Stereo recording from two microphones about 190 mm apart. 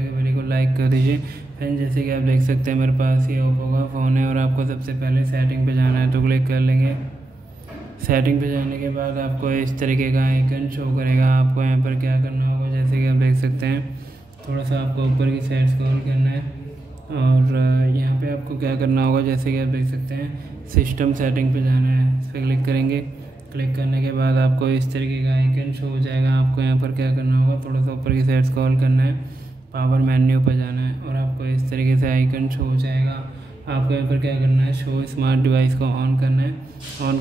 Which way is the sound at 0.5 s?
55° right (ahead or behind).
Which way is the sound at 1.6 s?
50° right (ahead or behind).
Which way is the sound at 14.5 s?
60° right (ahead or behind).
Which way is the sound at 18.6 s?
55° right (ahead or behind).